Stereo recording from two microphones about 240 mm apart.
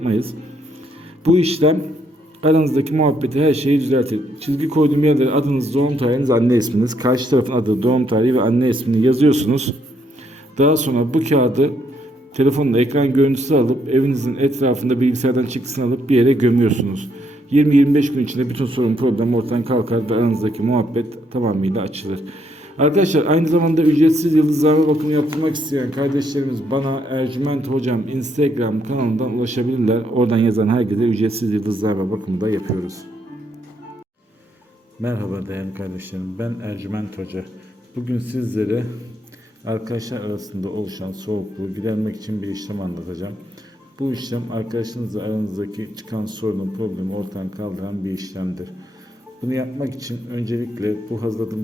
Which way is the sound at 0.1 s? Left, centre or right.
Right.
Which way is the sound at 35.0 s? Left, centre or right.
Centre.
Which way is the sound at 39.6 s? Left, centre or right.
Centre.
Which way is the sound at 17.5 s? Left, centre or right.
Right.